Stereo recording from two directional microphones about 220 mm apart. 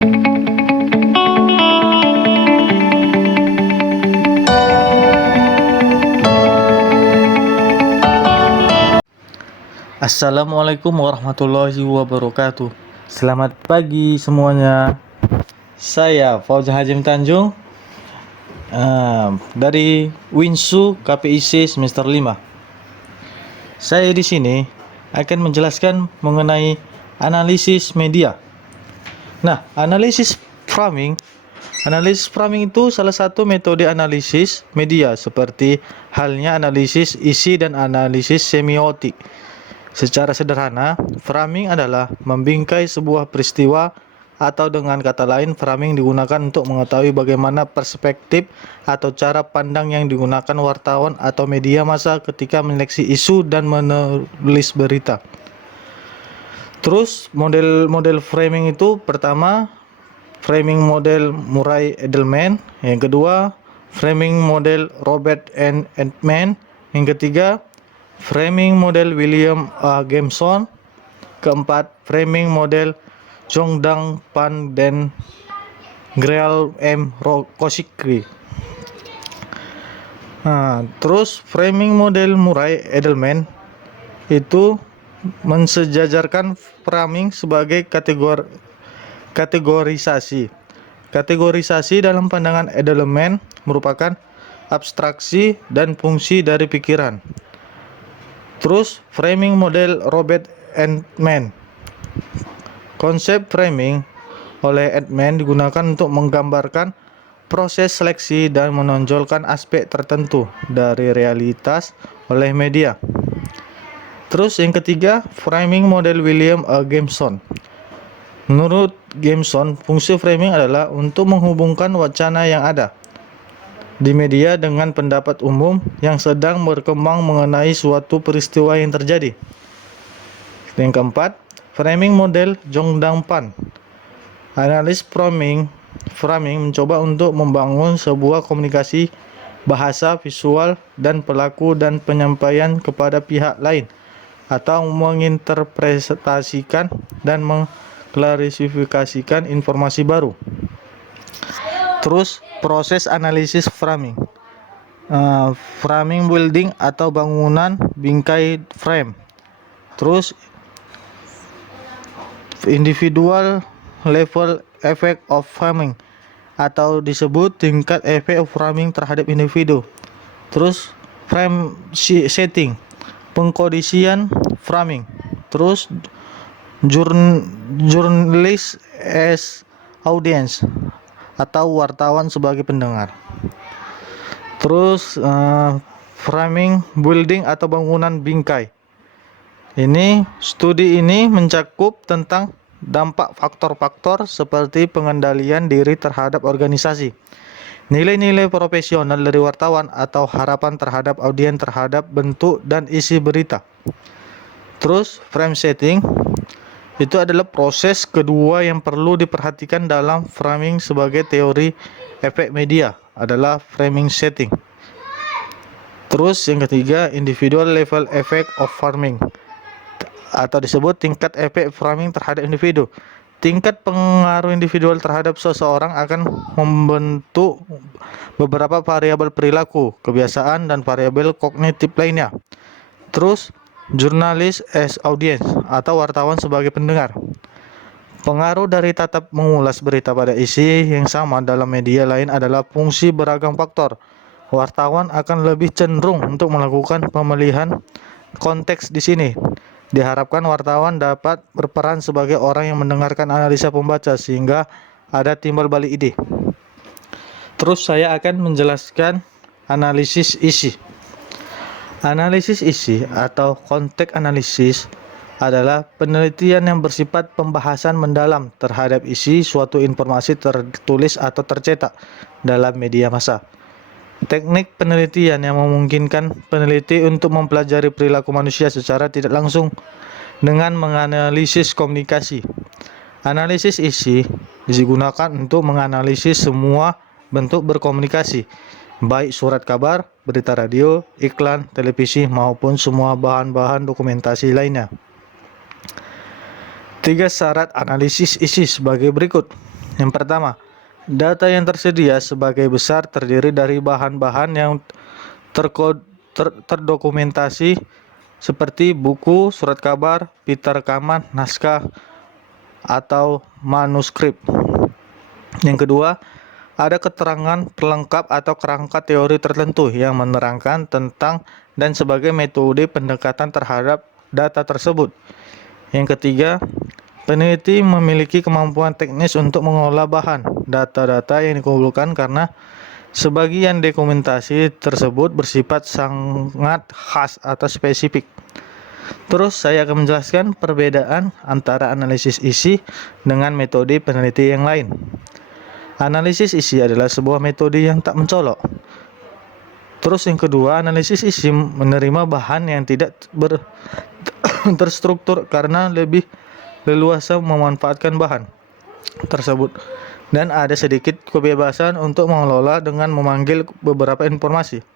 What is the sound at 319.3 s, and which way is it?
A man's voice, 45° right (ahead or behind).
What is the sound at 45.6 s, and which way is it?
A man's voice, 40° right (ahead or behind).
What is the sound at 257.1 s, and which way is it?
A man's voice, 30° right (ahead or behind).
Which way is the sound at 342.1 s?
45° right (ahead or behind).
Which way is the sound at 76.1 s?
45° right (ahead or behind).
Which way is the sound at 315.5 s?
45° right (ahead or behind).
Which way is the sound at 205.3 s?
45° right (ahead or behind).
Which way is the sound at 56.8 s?
40° right (ahead or behind).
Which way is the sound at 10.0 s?
10° right (ahead or behind).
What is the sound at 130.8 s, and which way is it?
Speech, 35° right (ahead or behind).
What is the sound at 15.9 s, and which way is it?
Speech, 20° right (ahead or behind).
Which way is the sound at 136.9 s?
40° right (ahead or behind).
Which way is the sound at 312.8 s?
50° right (ahead or behind).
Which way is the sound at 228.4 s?
50° right (ahead or behind).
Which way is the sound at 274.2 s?
45° right (ahead or behind).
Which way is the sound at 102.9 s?
40° right (ahead or behind).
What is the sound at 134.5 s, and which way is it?
Speech, 40° right (ahead or behind).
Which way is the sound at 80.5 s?
40° right (ahead or behind).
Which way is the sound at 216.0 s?
45° right (ahead or behind).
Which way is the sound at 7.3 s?
Centre (ahead or behind).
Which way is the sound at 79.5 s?
40° right (ahead or behind).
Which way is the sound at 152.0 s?
45° right (ahead or behind).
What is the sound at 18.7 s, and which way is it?
Speech, 25° right (ahead or behind).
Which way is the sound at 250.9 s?
45° right (ahead or behind).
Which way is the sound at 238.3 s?
45° right (ahead or behind).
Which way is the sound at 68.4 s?
40° right (ahead or behind).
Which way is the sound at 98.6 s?
40° right (ahead or behind).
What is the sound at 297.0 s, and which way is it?
Speech, 45° right (ahead or behind).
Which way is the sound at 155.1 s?
40° right (ahead or behind).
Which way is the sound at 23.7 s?
20° right (ahead or behind).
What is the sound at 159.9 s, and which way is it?
Speech, 40° right (ahead or behind).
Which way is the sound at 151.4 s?
35° right (ahead or behind).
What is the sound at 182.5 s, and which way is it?
A man's voice, 45° right (ahead or behind).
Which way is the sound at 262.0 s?
50° right (ahead or behind).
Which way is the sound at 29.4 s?
25° right (ahead or behind).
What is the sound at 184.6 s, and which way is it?
A man's voice, 50° right (ahead or behind).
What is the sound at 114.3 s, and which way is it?
Speech, 40° right (ahead or behind).